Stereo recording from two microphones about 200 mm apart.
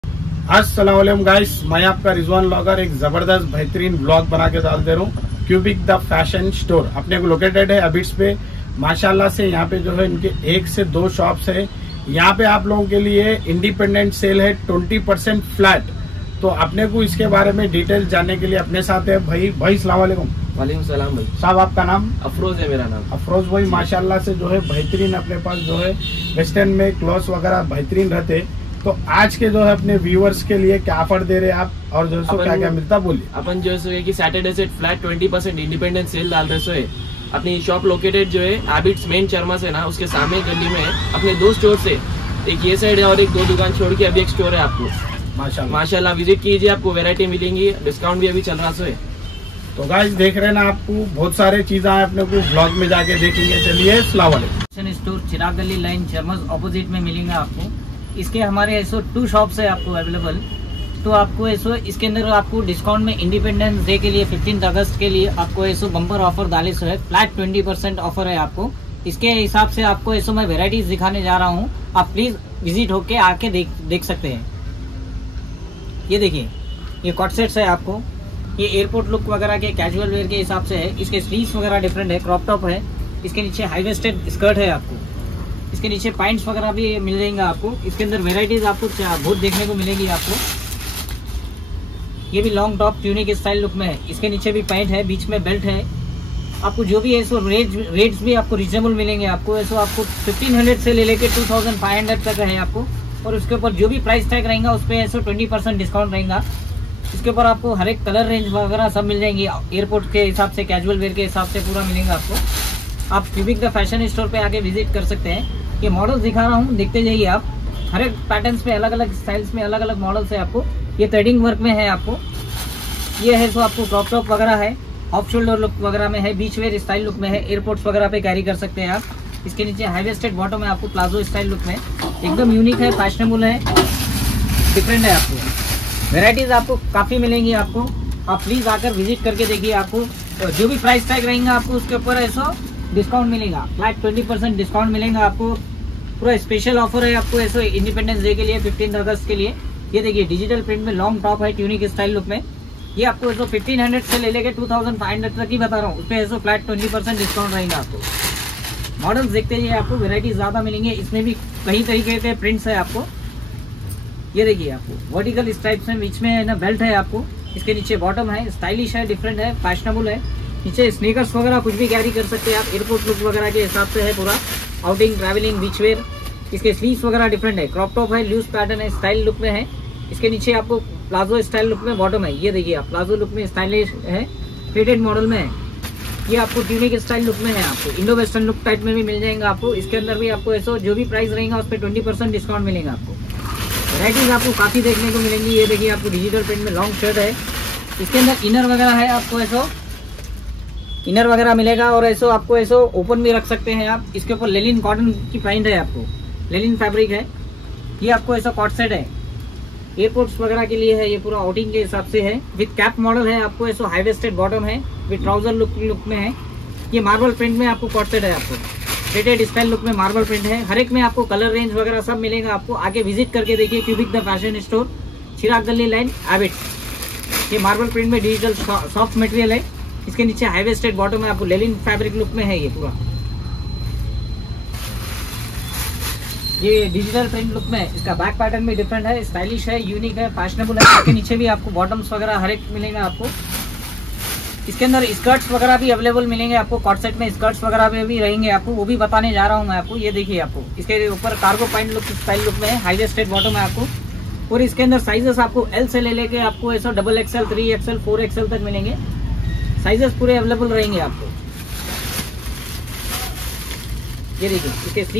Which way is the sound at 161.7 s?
5° right (ahead or behind).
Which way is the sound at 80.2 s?
Centre (ahead or behind).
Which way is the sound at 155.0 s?
Centre (ahead or behind).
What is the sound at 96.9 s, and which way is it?
Speech, centre (ahead or behind).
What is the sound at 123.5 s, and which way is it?
Speech, centre (ahead or behind).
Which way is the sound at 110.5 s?
5° right (ahead or behind).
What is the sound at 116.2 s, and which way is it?
Speech, centre (ahead or behind).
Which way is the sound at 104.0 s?
5° right (ahead or behind).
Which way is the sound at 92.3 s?
Centre (ahead or behind).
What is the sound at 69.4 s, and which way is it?
Speech, 30° right (ahead or behind).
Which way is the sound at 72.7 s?
5° right (ahead or behind).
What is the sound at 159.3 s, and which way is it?
Speech, 10° right (ahead or behind).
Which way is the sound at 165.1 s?
Centre (ahead or behind).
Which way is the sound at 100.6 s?
Centre (ahead or behind).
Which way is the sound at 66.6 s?
5° right (ahead or behind).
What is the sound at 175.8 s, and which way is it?
Speech, 5° right (ahead or behind).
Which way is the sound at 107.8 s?
5° right (ahead or behind).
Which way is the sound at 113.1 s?
Centre (ahead or behind).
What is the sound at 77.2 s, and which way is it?
Speech, 5° right (ahead or behind).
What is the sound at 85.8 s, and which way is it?
Speech, centre (ahead or behind).